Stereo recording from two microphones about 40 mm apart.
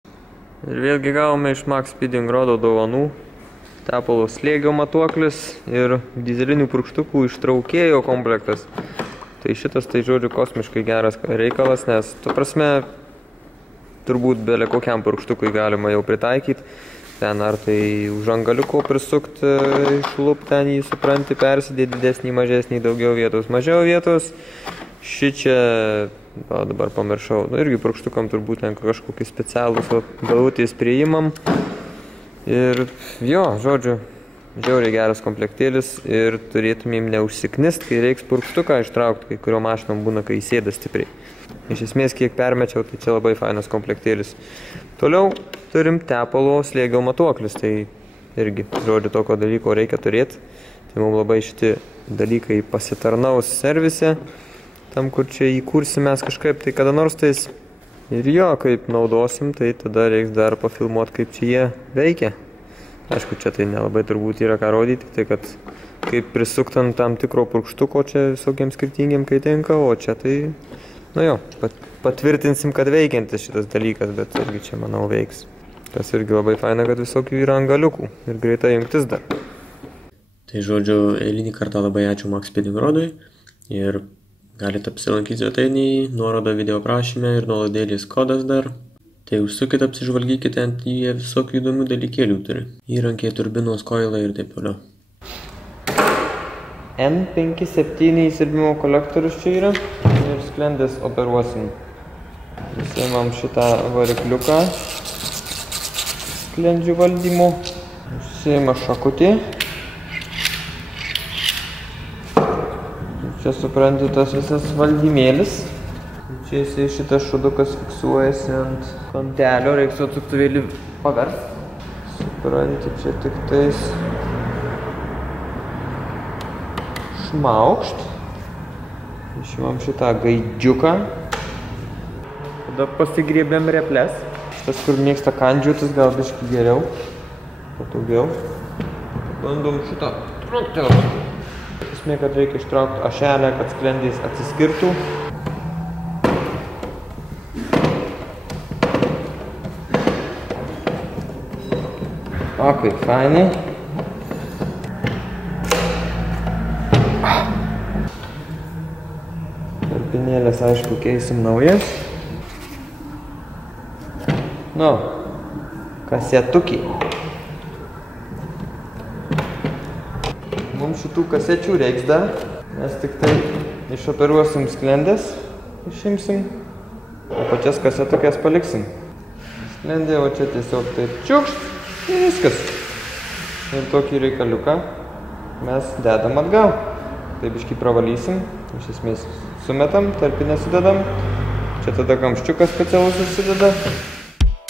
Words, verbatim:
Ir vėlgi gavome iš Max Speeding Rodo dovanų tepalo slėgio matuoklis ir dyzelinių purkštukų ištraukėjo komplektas. Tai šitas, tai žodžiu, kosmiškai geras reikalas, nes, tu prasme, turbūt belė kokiam purkštukui galima jau pritaikyti. Ten ar tai už angaliuko prisukti, išlup ten jį, supranti, persidėti didesnį, mažesnį, daugiau vietos, mažiau vietos. Šičia, va, dabar pamiršau, nu irgi purkštukam turbūt ten kažkokį specialus galvutės priėjimam. Ir jo, žodžiu, žiauriai geras komplektėlis ir turėtumėm neužsiknist, kai reiks purkštuką ištraukti, kai kurio mašinom būna, kai įsėda stipriai. Iš esmės, kiek permečiau, tai čia labai fainas komplektėlis. Toliau turim tepalo slėgio matuoklis, tai irgi, žodžiu, tokio dalyko reikia turėti. Tai mums labai šitie dalykai pasitarnaus servise, tam, kur čia įkursim mes kažkaip, tai kada nors tais. Ir jo, kaip naudosim, tai tada reiks dar pafilmuoti, kaip čia jie veikia. Aišku, čia tai nelabai turbūt yra ką rodyti, tai kad kaip prisuktant tam tikro purkštuko čia visokiems skirtingiem, kai tenka, o čia tai, nu jo, pat, patvirtinsim, kad veikiantis šitas dalykas, bet irgi čia, manau, veiks. Tas irgi labai faina, kad visokių yra angaliukų ir greita jungtis dar. Tai žodžiu, eilinį kartą labai ačiū Max Speeding Rodui ir galite apsilankyti svetainėje, nuoroda video aprašyme ir nuoladėlės kodas dar. Tai užsukite, apsižvalgykite, ant jie visokių įdomių dalykėlių turi. Įrankiai, turbinos, koilai ir taip toliau. N penki septyni įsirbimo kolektorius čia yra ir sklendės operuosim. Įsiimam šitą varikliuką sklendžių valdymu. Įsiima šakutį. Čia supranti tas visas valdymėlis. Čia jisai šitas šudukas fiksuojasi ant kantelio, reiks atsuktuvėlį paverst. Supranti, čia tik tais šmaukšt. Išimam šitą gaidžiuką. Tada pasigriebėm reples. Šitas, kur mėgsta kandžiuotis, gal biškį geriau, patogiau. Bandom šitą trunktelą. Esmė, kad reikia ištraukti ašelę, kad sklendės atsiskirtų. O, kaip fainai. Tarpinėlės, aišku, keisim naujas. Nu, kasetukį. Mums šitų kasečių reiks dar. Mes tik tai išoperuosim sklendės, išimsim, o pačias kasetukės paliksim. Sklendė, o čia tiesiog taip čiukšt. Ir viskas. Ir tokį reikaliuką mes dedam atgal. Taip biškį pravalysim. Iš esmės sumetam, tarpinę sudedam. Čia tada kamščiukas specialus susideda.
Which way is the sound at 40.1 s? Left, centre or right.
Centre.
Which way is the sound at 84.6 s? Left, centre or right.
Centre.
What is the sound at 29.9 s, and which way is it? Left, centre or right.
Speech, left.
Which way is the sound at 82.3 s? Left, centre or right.
Left.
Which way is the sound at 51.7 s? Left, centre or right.
Centre.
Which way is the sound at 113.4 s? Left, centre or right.
Right.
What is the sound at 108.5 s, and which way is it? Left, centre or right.
A man's voice, centre.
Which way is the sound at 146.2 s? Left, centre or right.
Centre.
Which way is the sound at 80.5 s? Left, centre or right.
Left.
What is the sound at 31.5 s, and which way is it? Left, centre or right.
Speech, left.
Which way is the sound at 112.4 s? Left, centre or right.
Centre.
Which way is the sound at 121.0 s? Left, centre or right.
Centre.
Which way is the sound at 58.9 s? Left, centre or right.
Centre.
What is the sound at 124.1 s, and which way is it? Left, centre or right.
Music, centre.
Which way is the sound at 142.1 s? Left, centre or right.
Centre.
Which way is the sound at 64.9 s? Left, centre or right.
Centre.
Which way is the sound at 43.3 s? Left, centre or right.
Centre.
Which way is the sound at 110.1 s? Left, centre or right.
Centre.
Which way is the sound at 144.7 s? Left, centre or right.
Centre.